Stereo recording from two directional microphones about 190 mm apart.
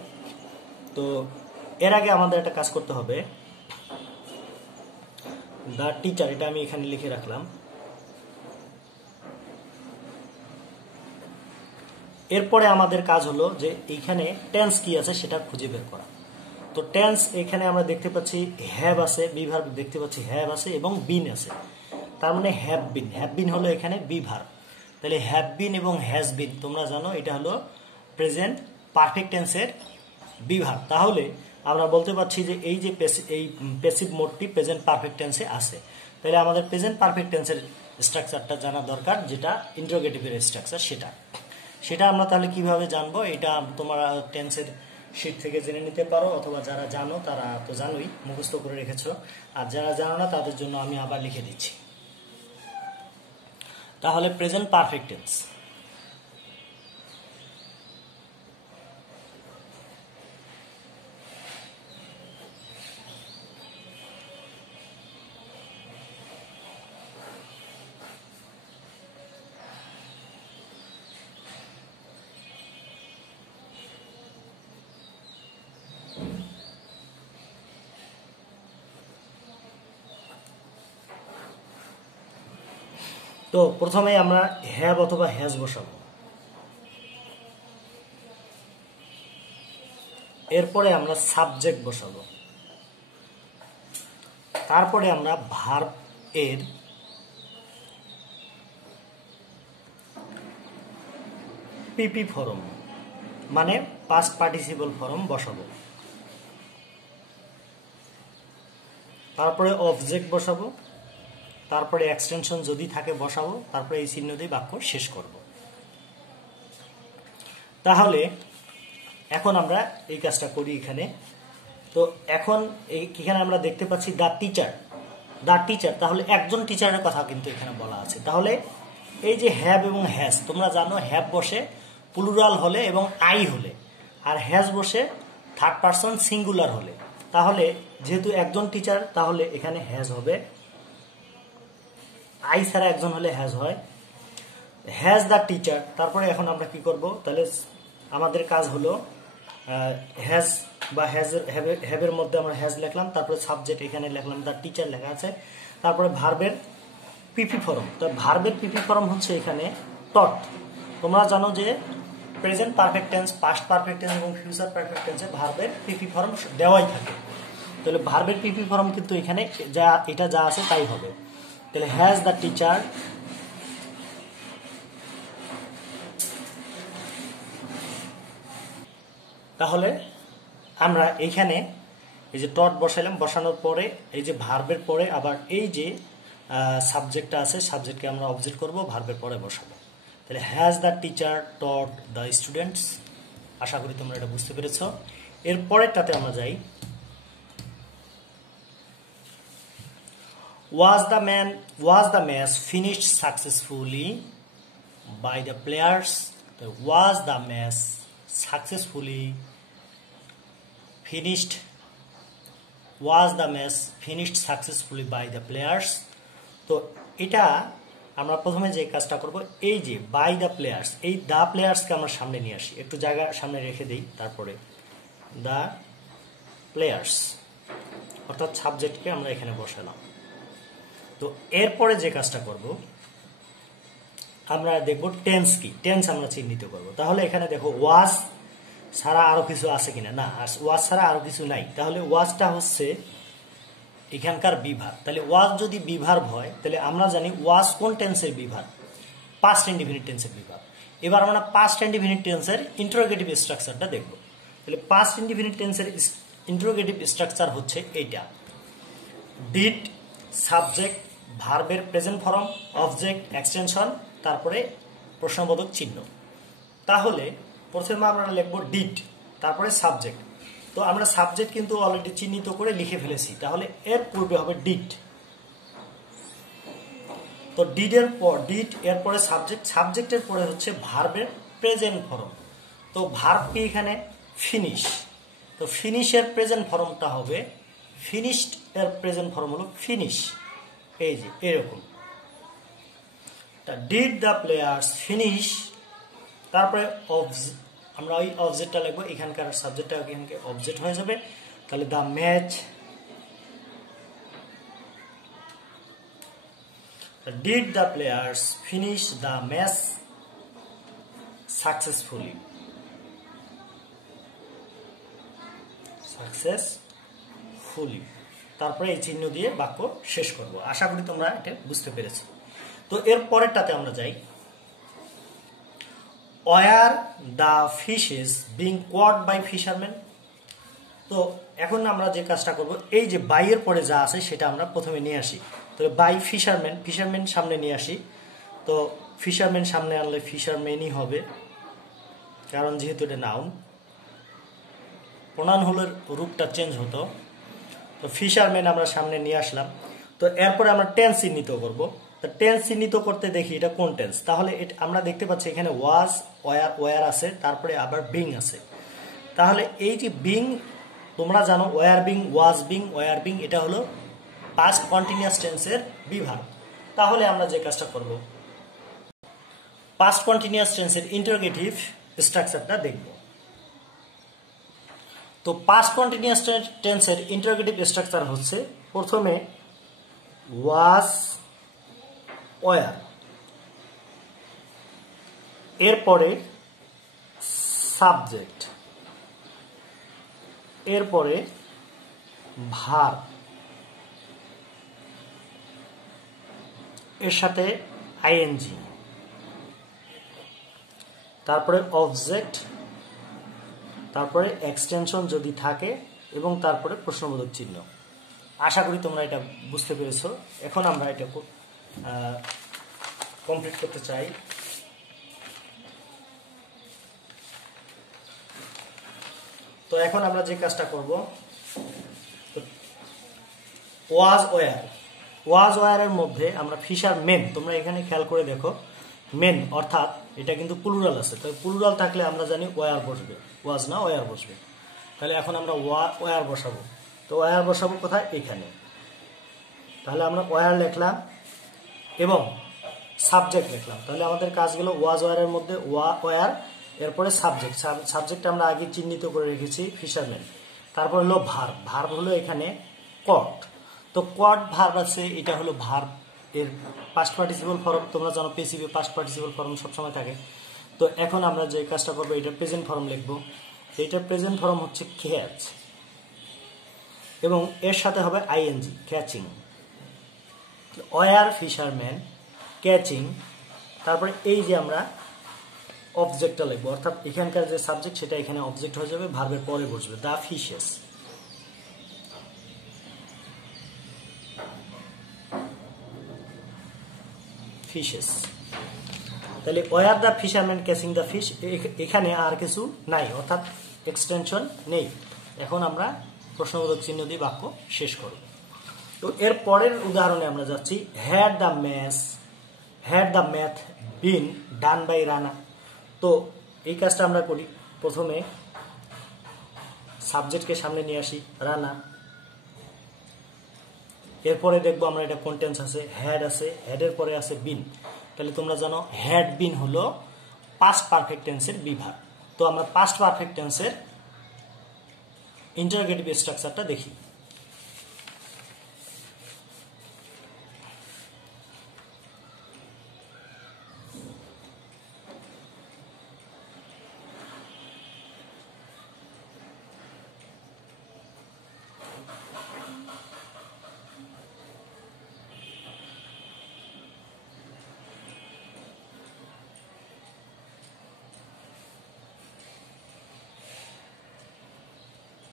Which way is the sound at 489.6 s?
30° left (ahead or behind).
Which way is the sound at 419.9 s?
45° left (ahead or behind).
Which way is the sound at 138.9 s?
30° left (ahead or behind).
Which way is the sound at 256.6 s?
40° left (ahead or behind).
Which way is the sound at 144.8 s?
35° left (ahead or behind).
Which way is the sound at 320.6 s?
55° left (ahead or behind).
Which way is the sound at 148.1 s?
35° left (ahead or behind).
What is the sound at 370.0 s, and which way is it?
Speech, 35° left (ahead or behind).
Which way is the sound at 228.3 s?
40° left (ahead or behind).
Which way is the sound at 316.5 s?
35° left (ahead or behind).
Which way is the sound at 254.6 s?
45° left (ahead or behind).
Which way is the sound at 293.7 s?
40° left (ahead or behind).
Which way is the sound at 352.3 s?
45° left (ahead or behind).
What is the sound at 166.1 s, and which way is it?
Speech, 40° left (ahead or behind).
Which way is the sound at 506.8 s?
25° left (ahead or behind).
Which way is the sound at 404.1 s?
25° left (ahead or behind).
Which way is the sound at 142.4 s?
30° left (ahead or behind).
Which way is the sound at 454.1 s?
25° left (ahead or behind).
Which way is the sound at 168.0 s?
25° left (ahead or behind).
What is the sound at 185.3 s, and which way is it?
A man's voice, 40° left (ahead or behind).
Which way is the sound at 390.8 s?
25° left (ahead or behind).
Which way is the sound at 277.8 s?
45° left (ahead or behind).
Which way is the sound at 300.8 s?
40° left (ahead or behind).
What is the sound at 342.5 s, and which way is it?
A man's voice, 45° left (ahead or behind).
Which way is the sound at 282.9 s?
40° left (ahead or behind).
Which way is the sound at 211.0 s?
40° left (ahead or behind).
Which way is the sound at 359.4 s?
55° left (ahead or behind).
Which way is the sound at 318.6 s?
40° left (ahead or behind).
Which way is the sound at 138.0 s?
35° left (ahead or behind).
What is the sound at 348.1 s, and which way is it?
Speech, 40° left (ahead or behind).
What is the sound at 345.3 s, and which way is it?
Speech, 45° left (ahead or behind).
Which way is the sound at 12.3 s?
35° left (ahead or behind).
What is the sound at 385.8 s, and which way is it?
Speech, 25° left (ahead or behind).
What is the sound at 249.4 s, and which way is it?
Speech, 35° left (ahead or behind).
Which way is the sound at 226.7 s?
40° left (ahead or behind).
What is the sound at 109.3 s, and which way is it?
Speech, 40° left (ahead or behind).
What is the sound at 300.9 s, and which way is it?
Speech, 40° left (ahead or behind).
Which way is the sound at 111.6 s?
40° left (ahead or behind).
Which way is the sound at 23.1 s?
35° left (ahead or behind).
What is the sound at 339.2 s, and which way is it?
A man's voice, 45° left (ahead or behind).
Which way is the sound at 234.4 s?
40° left (ahead or behind).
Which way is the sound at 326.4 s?
45° left (ahead or behind).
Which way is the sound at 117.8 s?
45° left (ahead or behind).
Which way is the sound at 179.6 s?
35° left (ahead or behind).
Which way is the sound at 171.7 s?
30° left (ahead or behind).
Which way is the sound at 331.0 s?
45° left (ahead or behind).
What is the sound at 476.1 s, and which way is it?
Speech, 25° left (ahead or behind).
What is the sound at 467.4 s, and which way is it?
Speech, 30° left (ahead or behind).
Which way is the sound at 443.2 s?
25° left (ahead or behind).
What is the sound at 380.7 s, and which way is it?
Speech, 25° left (ahead or behind).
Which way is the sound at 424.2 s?
35° left (ahead or behind).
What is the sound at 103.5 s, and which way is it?
Speech, 40° left (ahead or behind).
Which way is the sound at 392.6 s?
25° left (ahead or behind).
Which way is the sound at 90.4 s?
40° left (ahead or behind).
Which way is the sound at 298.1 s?
40° left (ahead or behind).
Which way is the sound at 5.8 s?
30° left (ahead or behind).